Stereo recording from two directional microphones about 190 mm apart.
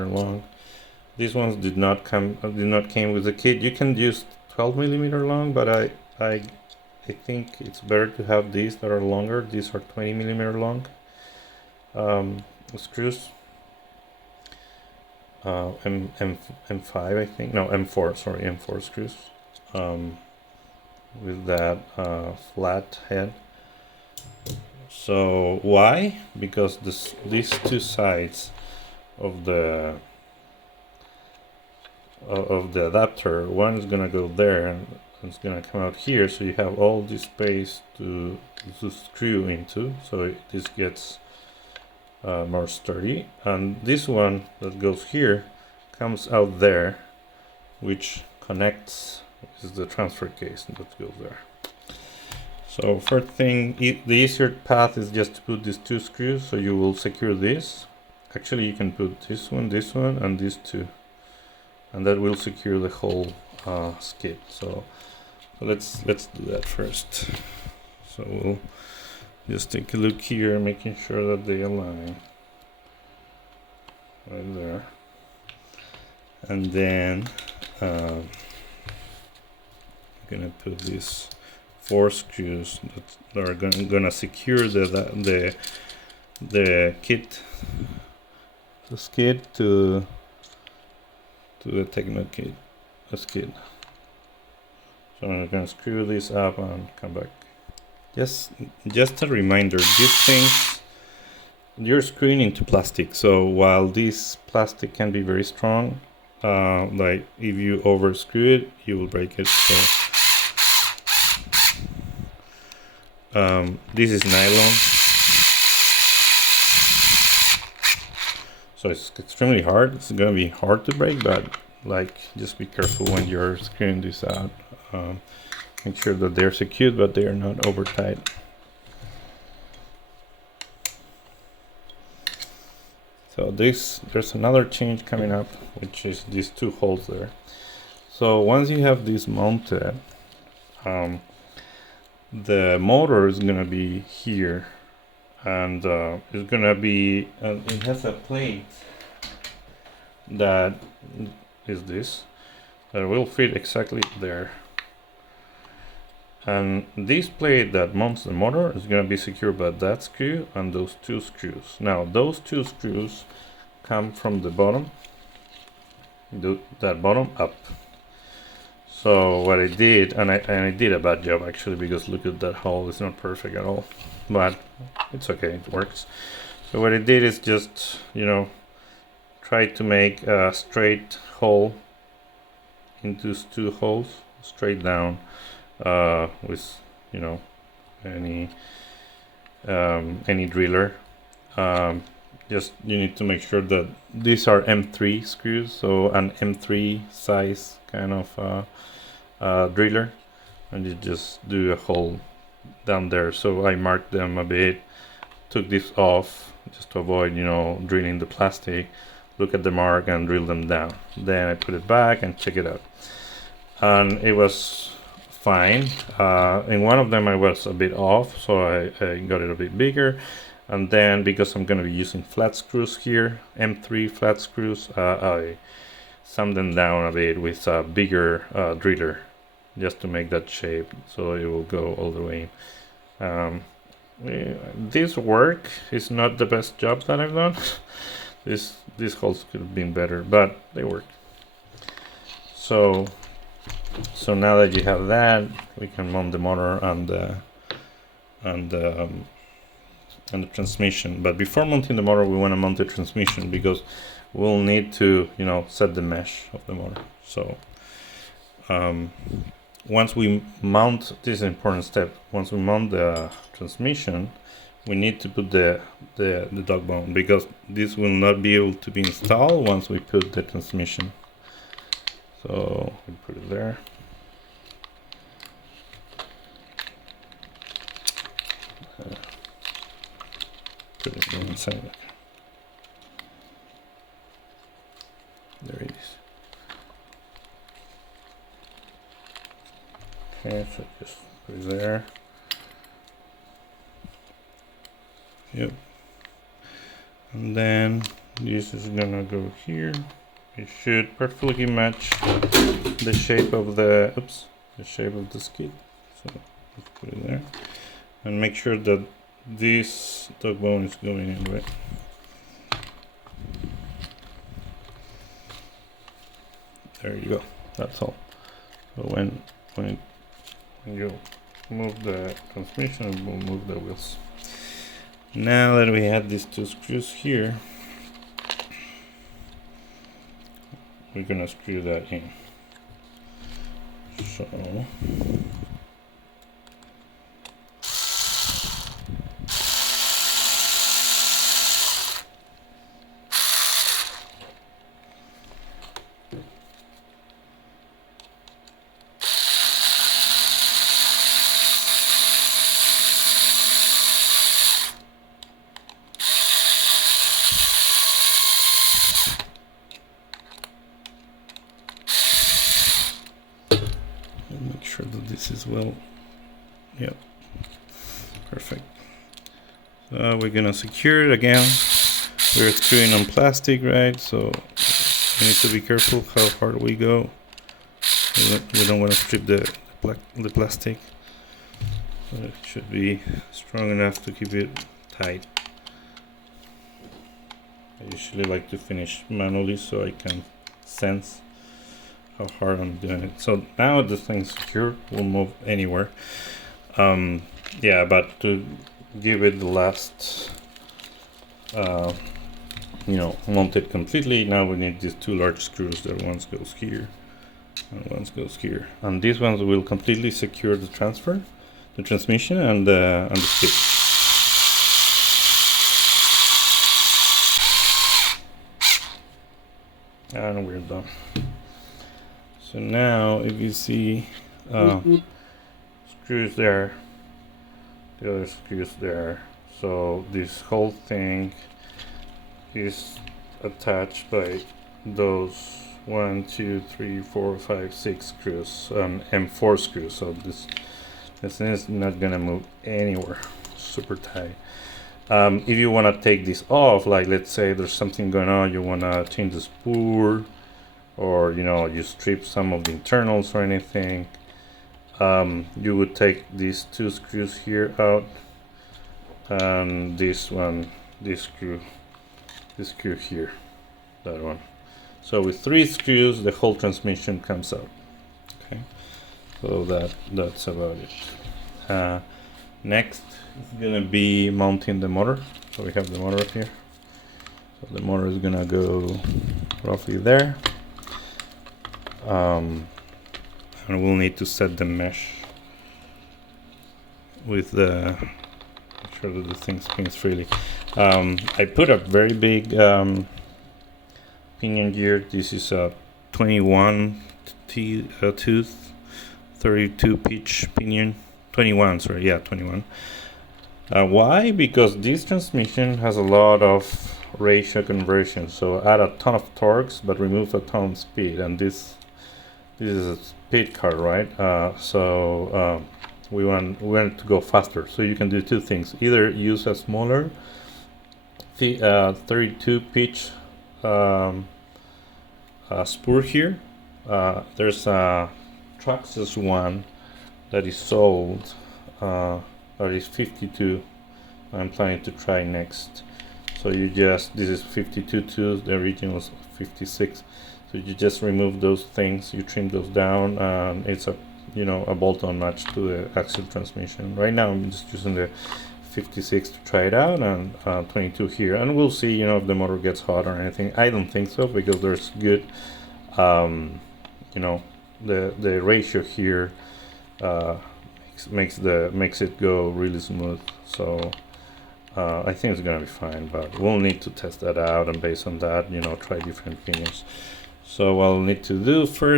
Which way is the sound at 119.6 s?
45° left (ahead or behind).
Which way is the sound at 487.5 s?
65° left (ahead or behind).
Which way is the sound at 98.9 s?
50° left (ahead or behind).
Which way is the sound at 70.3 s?
30° left (ahead or behind).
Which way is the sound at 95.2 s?
30° left (ahead or behind).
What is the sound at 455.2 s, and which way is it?
Speech, 20° left (ahead or behind).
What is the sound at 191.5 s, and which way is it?
Speech, 10° left (ahead or behind).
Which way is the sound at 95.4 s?
25° left (ahead or behind).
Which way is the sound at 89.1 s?
20° left (ahead or behind).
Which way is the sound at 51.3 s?
20° left (ahead or behind).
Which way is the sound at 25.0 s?
45° left (ahead or behind).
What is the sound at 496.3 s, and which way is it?
Speech, 65° left (ahead or behind).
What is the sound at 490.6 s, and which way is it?
Typing, 35° left (ahead or behind).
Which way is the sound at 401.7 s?
35° left (ahead or behind).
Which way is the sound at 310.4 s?
50° left (ahead or behind).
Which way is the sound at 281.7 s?
40° left (ahead or behind).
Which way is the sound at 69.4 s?
55° left (ahead or behind).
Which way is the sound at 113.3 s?
55° left (ahead or behind).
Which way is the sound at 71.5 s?
25° left (ahead or behind).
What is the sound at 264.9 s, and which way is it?
Speech, 30° left (ahead or behind).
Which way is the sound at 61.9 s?
20° left (ahead or behind).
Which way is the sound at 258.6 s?
60° left (ahead or behind).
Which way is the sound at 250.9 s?
45° left (ahead or behind).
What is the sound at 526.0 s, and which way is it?
Speech, 45° left (ahead or behind).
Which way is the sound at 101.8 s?
25° left (ahead or behind).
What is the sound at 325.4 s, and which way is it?
Speech, 65° left (ahead or behind).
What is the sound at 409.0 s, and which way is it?
Speech, 20° left (ahead or behind).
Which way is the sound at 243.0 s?
20° right (ahead or behind).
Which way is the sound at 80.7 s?
55° left (ahead or behind).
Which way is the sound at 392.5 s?
40° left (ahead or behind).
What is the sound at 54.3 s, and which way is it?
Speech, 20° left (ahead or behind).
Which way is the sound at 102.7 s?
50° left (ahead or behind).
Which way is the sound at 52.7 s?
45° left (ahead or behind).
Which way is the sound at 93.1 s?
30° left (ahead or behind).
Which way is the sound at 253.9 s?
20° left (ahead or behind).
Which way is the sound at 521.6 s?
20° left (ahead or behind).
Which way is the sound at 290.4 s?
20° left (ahead or behind).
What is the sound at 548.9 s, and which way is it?
Speech, 20° left (ahead or behind).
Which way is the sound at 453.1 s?
15° left (ahead or behind).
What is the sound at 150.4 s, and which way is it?
Speech, 25° left (ahead or behind).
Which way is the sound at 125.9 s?
20° left (ahead or behind).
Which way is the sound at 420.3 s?
15° left (ahead or behind).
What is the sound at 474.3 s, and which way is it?
Speech, 20° left (ahead or behind).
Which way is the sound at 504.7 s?
30° left (ahead or behind).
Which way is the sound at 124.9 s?
40° left (ahead or behind).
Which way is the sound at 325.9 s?
40° left (ahead or behind).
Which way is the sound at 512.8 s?
20° left (ahead or behind).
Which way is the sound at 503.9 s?
45° left (ahead or behind).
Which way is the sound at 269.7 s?
30° left (ahead or behind).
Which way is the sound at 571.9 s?
45° left (ahead or behind).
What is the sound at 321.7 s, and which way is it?
Speech, 15° left (ahead or behind).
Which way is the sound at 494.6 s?
20° left (ahead or behind).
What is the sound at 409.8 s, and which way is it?
Speech, 20° left (ahead or behind).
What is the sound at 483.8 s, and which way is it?
Speech, 55° left (ahead or behind).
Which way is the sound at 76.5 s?
40° left (ahead or behind).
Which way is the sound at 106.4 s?
35° left (ahead or behind).